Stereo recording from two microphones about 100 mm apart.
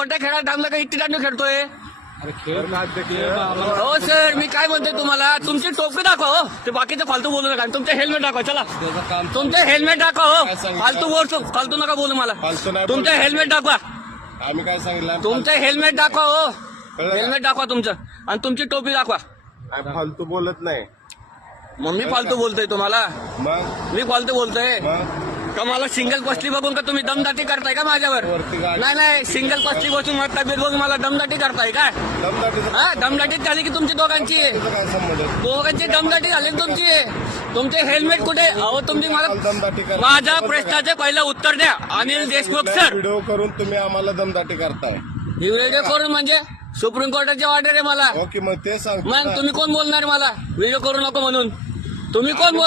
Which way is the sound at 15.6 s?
20° right (ahead or behind).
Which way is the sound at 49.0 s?
65° right (ahead or behind).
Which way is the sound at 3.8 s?
30° right (ahead or behind).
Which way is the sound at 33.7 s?
40° right (ahead or behind).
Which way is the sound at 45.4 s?
50° right (ahead or behind).